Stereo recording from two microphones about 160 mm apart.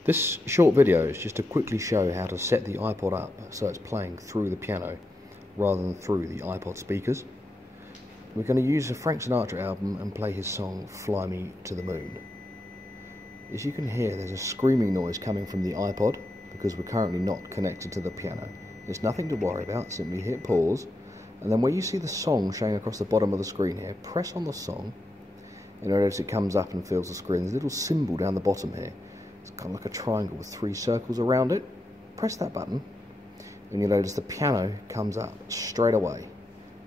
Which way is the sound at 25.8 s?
20° right (ahead or behind).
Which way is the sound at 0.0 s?
15° right (ahead or behind).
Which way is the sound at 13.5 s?
20° right (ahead or behind).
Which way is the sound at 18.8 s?
20° right (ahead or behind).